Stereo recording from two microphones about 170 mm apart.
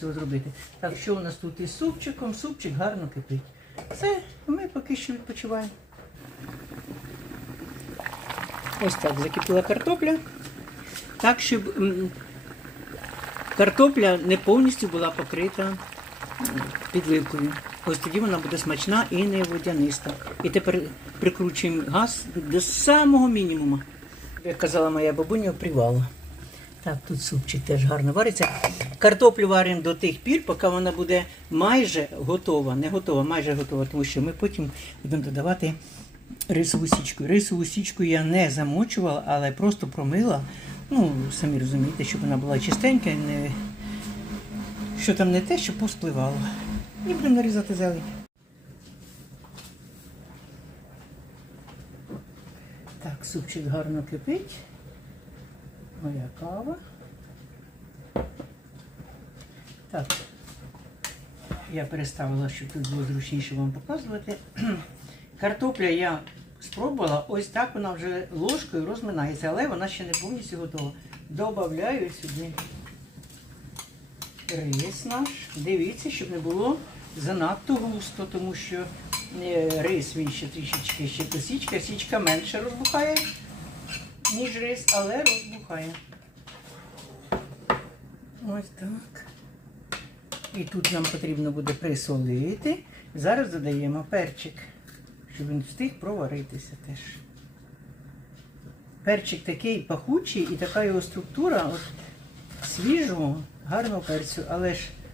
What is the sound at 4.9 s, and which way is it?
Speech, 10° left (ahead or behind).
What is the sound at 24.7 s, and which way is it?
Speech, 5° right (ahead or behind).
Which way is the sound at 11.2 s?
Centre (ahead or behind).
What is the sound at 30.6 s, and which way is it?
Speech, 25° left (ahead or behind).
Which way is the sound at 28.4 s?
Centre (ahead or behind).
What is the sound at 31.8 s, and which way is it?
Speech, centre (ahead or behind).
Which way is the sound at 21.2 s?
Centre (ahead or behind).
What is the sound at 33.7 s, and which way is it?
Speech, 10° left (ahead or behind).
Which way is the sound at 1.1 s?
20° right (ahead or behind).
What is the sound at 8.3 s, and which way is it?
Speech, 5° left (ahead or behind).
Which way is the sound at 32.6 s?
25° left (ahead or behind).